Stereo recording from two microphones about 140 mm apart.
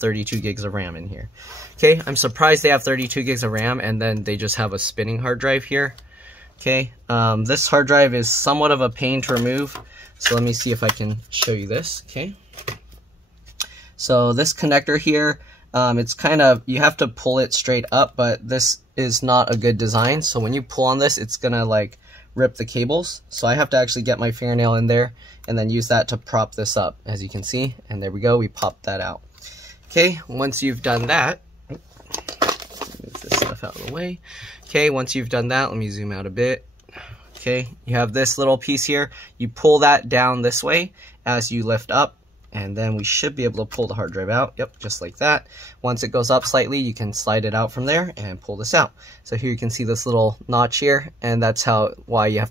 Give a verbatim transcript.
thirty-two gigs of RAM in here. Okay, I'm surprised they have thirty-two gigs of RAM and then they just have a spinning hard drive here. Okay, um, this hard drive is somewhat of a pain to remove, so let me see if I can show you this. Okay, so this connector here, um, it's kind of, you have to pull it straight up, but this is not a good design, so when you pull on this, it's gonna like rip the cables, so I have to actually get my fingernail in there and then use that to prop this up, as you can see, and there we go, we popped that out. Okay, once you've done that, move this stuff out of the way. Okay, once you've done that, let me zoom out a bit. Okay, you have this little piece here, you pull that down this way as you lift up, and then we should be able to pull the hard drive out. Yep, just like that. Once it goes up slightly, you can slide it out from there and pull this out. So here you can see this little notch here, and that's how why you have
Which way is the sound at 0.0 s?
15° right (ahead or behind).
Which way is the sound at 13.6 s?
25° right (ahead or behind).